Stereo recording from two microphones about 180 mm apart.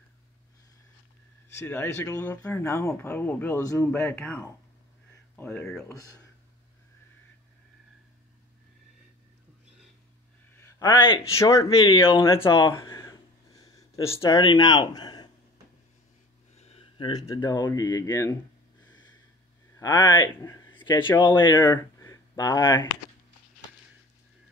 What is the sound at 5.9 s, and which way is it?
Speech, 20° left (ahead or behind).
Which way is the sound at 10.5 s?
20° left (ahead or behind).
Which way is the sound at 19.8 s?
25° left (ahead or behind).